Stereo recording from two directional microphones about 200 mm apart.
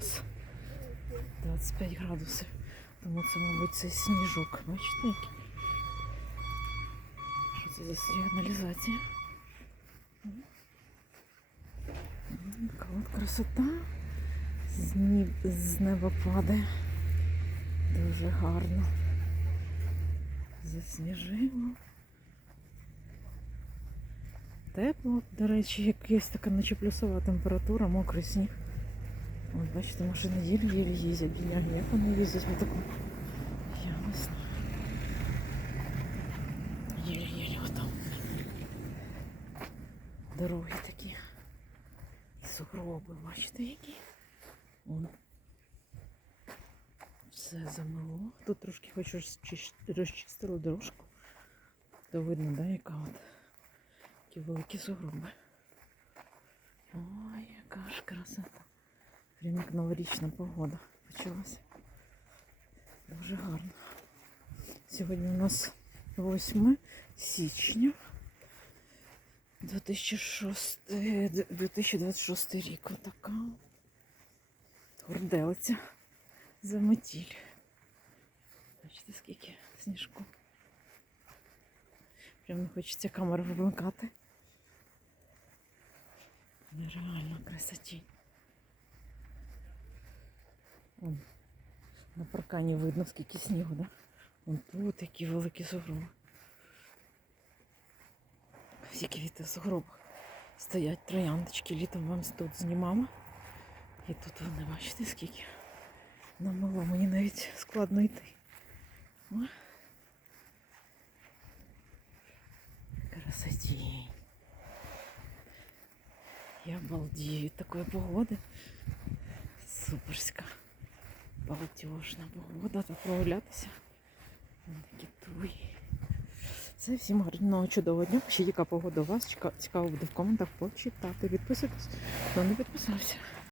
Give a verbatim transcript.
двадцять п'ять градусів. Тому це, мабуть, це сніжок. Бачите, який? Що це за сигналізація? Така от красота. З, неб... з неба падає. Дуже гарно. Засніжило. Тепло, до речі, якась така наче плюсова температура, мокрий сніг. От, бачите, машини єлі-єлі їздять, біляги. Як вони їздять в такому? Я не знаю. Єлі-єлі отам. Дороги такі. І сугроби, бачите, які? Вон. Все замило. Тут трошки хоч розчистило дорожку. То видно, да, яка от. Такі великі сугроби. Ой, яка ж красота. Прям як новорічна погода почалася. Дуже гарно. Сьогодні у нас восьме січня дві тисячі двадцять шостий рік. Отака горделиця заметіль. Бачите, скільки сніжку. Прям не хочеться камеру вимикати. Нереально красотінь. Вон, на паркані видно, скільки снігу, да? Вон тут такі великі сугроби. Всі квіти в сугробах. Стоять трояндочки, літом вам тут знімала. І тут вони, бачите, скільки намило, мені навіть складно йти. О. Красотінь. Я балдію від такої погоди. Суперська. Балдежна погода, так прогулятися. Ось такі туї. Це всім гарного, чудового дня. Ще яка погода у вас, цікаво буде в коментах почитати. Підписуйтесь, хто не підписався.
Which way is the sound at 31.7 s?
60° left (ahead or behind).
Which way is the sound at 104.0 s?
Centre (ahead or behind).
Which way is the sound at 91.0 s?
5° right (ahead or behind).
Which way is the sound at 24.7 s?
Centre (ahead or behind).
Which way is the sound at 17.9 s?
15° left (ahead or behind).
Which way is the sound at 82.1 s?
Centre (ahead or behind).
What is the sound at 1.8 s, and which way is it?
Speech, centre (ahead or behind).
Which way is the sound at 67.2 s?
10° left (ahead or behind).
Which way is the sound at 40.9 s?
15° left (ahead or behind).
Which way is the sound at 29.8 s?
15° left (ahead or behind).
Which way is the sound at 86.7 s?
30° left (ahead or behind).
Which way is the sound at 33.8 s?
20° left (ahead or behind).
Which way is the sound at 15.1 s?
10° left (ahead or behind).